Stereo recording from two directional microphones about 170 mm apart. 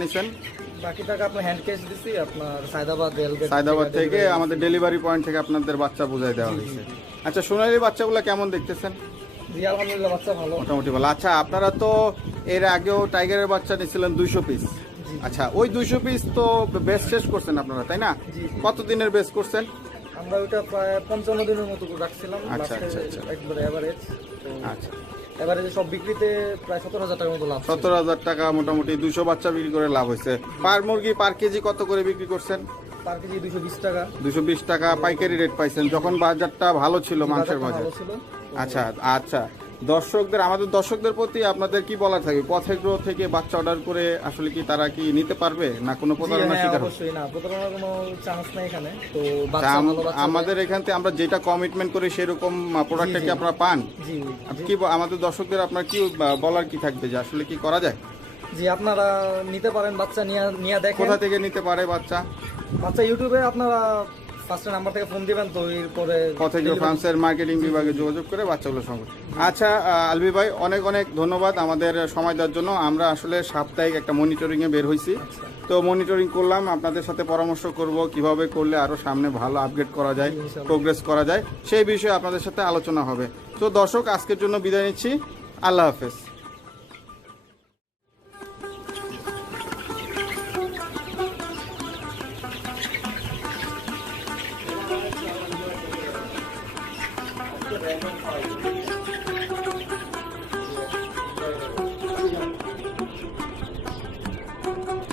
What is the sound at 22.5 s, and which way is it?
A man's voice, 5° right (ahead or behind).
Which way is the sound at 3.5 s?
5° right (ahead or behind).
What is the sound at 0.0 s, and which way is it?
Speech, 5° right (ahead or behind).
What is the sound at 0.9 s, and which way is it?
A man's voice, 15° right (ahead or behind).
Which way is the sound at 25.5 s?
20° right (ahead or behind).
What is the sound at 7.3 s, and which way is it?
Speech, 5° left (ahead or behind).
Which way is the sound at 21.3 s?
15° right (ahead or behind).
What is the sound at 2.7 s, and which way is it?
Speech, 20° right (ahead or behind).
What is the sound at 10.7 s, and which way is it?
A man's voice, centre (ahead or behind).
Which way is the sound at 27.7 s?
5° right (ahead or behind).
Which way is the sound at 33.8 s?
10° right (ahead or behind).